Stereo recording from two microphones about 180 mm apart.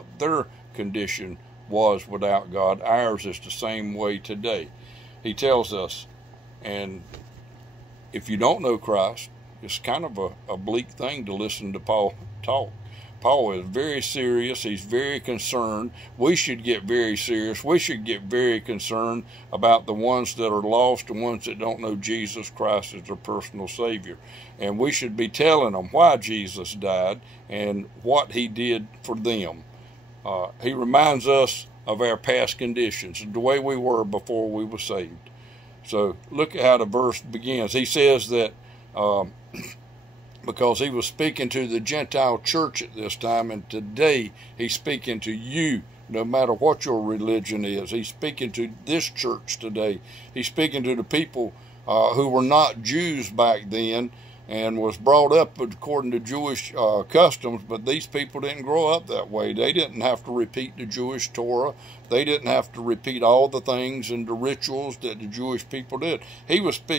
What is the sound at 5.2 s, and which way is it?
Speech, 40° right (ahead or behind).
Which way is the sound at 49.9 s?
Centre (ahead or behind).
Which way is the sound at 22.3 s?
45° right (ahead or behind).